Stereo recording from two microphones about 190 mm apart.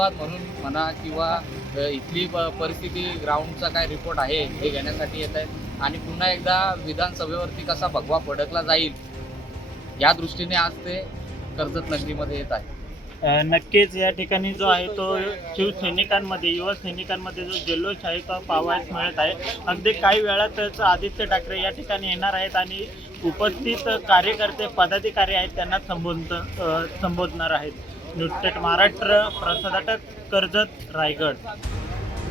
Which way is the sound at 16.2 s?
5° left (ahead or behind).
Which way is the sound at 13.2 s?
60° left (ahead or behind).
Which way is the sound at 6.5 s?
Centre (ahead or behind).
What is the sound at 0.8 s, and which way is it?
Speech, 5° left (ahead or behind).